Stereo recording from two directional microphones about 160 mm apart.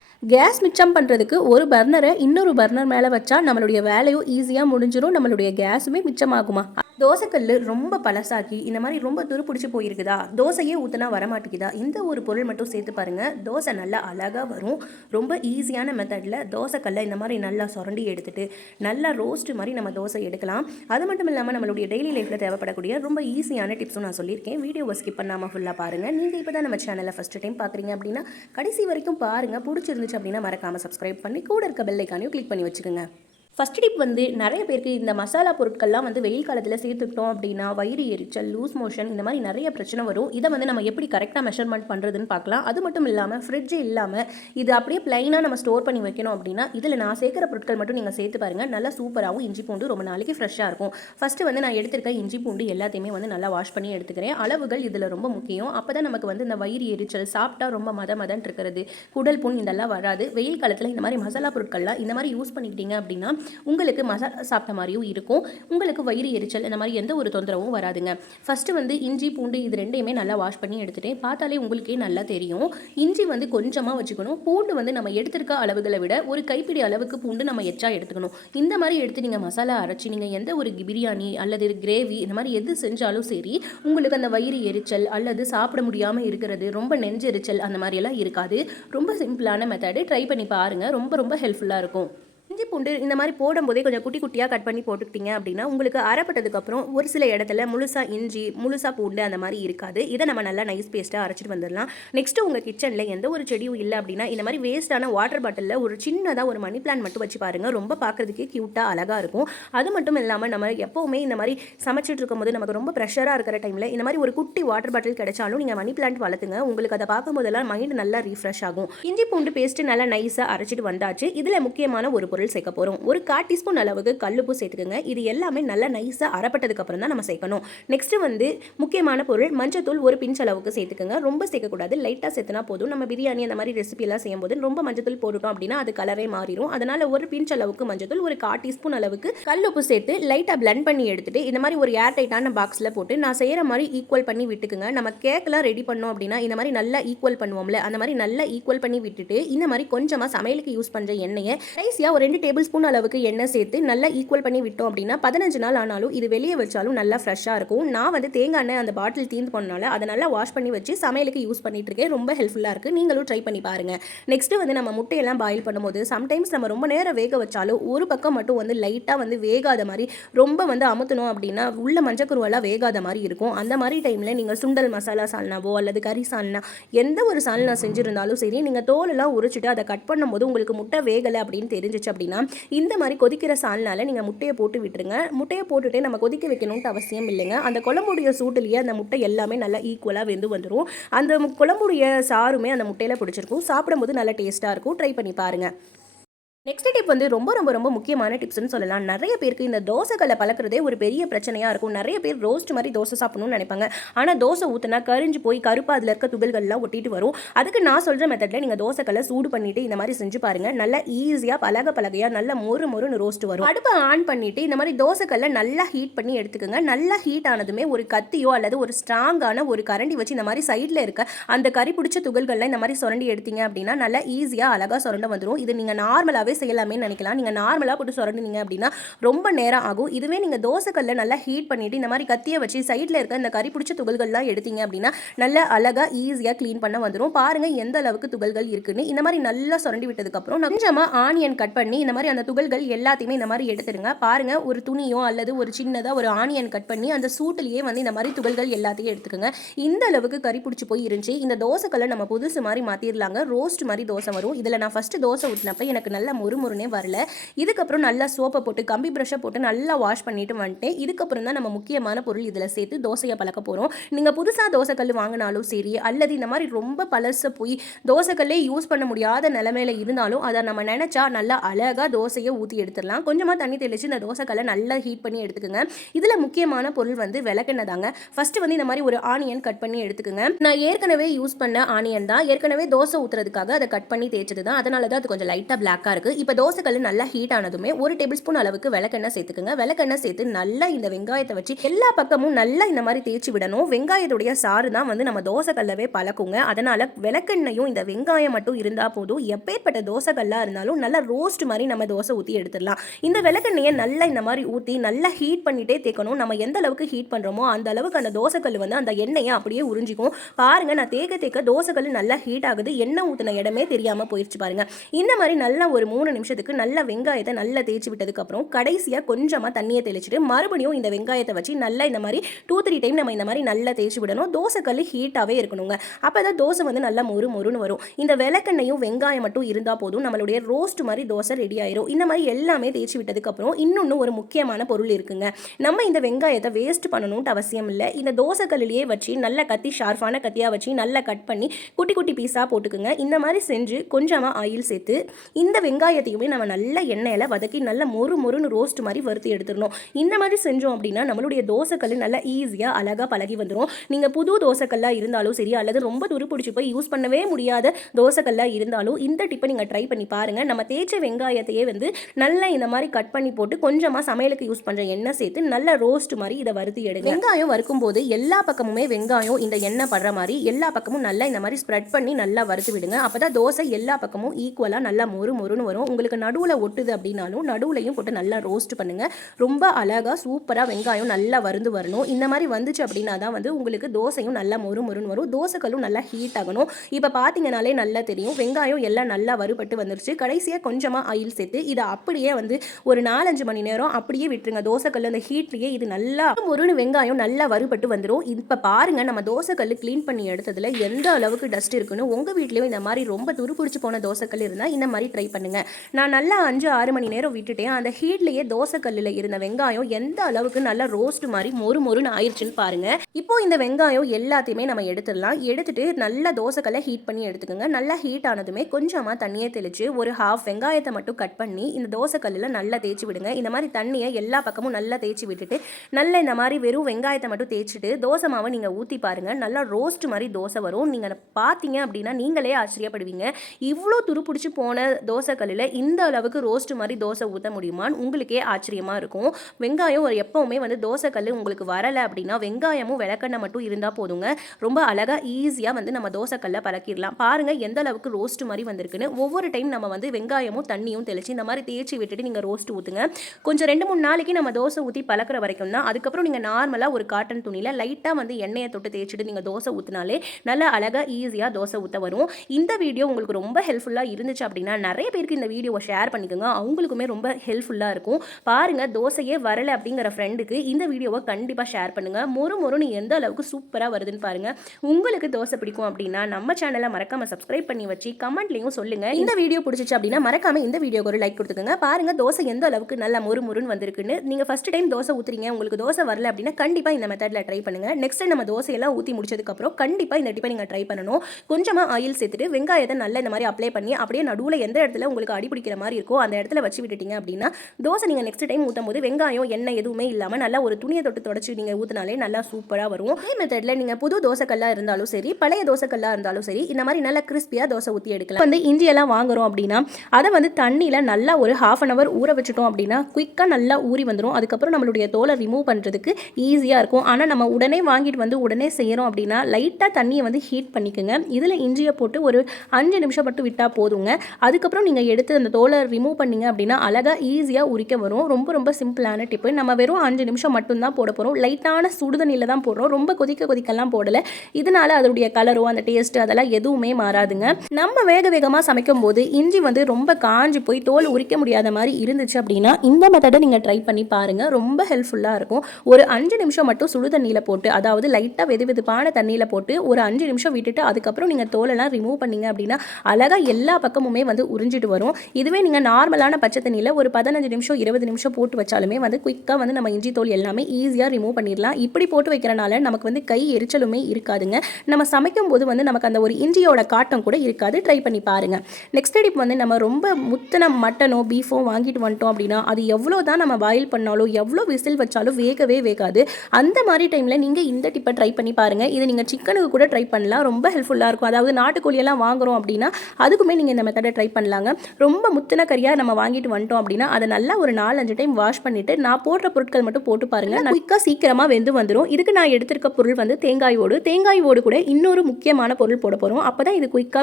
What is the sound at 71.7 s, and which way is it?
A woman's voice, 25° left (ahead or behind).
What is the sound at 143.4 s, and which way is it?
A woman's voice, 20° left (ahead or behind).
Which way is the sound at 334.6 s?
15° left (ahead or behind).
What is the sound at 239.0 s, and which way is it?
A woman's voice, 20° left (ahead or behind).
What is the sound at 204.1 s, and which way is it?
A woman's voice, 5° left (ahead or behind).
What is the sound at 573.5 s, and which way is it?
A woman's voice, 15° left (ahead or behind).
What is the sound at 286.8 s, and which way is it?
A woman's voice, 20° left (ahead or behind).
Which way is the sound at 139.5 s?
30° left (ahead or behind).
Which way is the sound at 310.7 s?
15° left (ahead or behind).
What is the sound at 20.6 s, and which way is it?
A woman's voice, 15° left (ahead or behind).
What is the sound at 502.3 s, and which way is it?
A woman's voice, 15° left (ahead or behind).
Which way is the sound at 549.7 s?
15° left (ahead or behind).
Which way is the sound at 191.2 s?
10° left (ahead or behind).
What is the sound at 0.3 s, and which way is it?
A woman's voice, 25° left (ahead or behind).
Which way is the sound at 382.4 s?
20° left (ahead or behind).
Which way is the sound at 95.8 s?
15° left (ahead or behind).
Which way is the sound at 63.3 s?
15° left (ahead or behind).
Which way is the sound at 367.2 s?
25° left (ahead or behind).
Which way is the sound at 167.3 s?
20° left (ahead or behind).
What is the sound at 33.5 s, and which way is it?
A woman's voice, 35° left (ahead or behind).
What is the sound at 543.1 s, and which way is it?
A woman's voice, 60° left (ahead or behind).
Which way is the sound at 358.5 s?
15° left (ahead or behind).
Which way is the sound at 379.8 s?
20° left (ahead or behind).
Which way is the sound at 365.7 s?
15° left (ahead or behind).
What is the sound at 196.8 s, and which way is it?
A woman's voice, 25° left (ahead or behind).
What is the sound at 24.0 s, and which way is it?
A woman's voice, 15° left (ahead or behind).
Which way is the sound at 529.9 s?
15° left (ahead or behind).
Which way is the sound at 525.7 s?
20° left (ahead or behind).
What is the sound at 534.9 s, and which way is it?
A woman's voice, 15° left (ahead or behind).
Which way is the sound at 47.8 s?
20° left (ahead or behind).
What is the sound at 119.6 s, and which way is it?
Speech, 15° left (ahead or behind).